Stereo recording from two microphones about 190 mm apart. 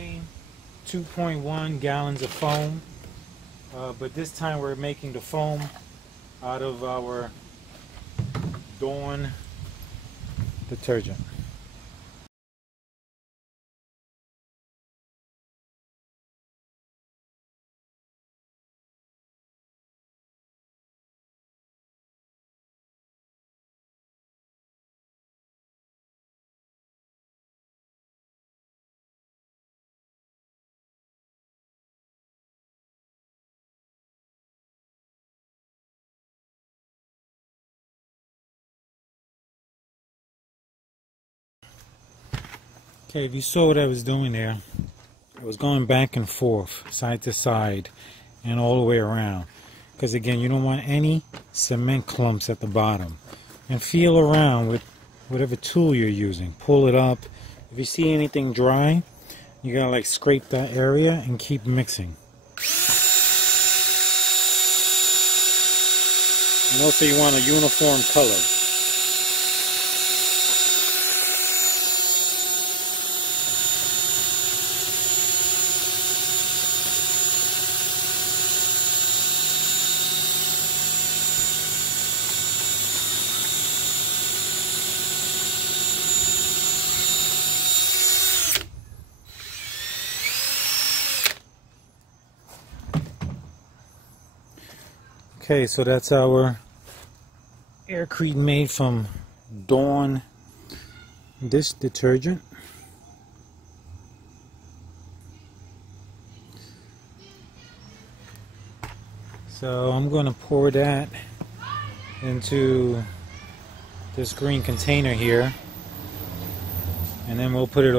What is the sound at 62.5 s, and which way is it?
Drill, 10° left (ahead or behind).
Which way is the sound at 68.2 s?
Centre (ahead or behind).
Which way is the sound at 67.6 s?
5° left (ahead or behind).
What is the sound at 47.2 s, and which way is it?
Speech, 25° left (ahead or behind).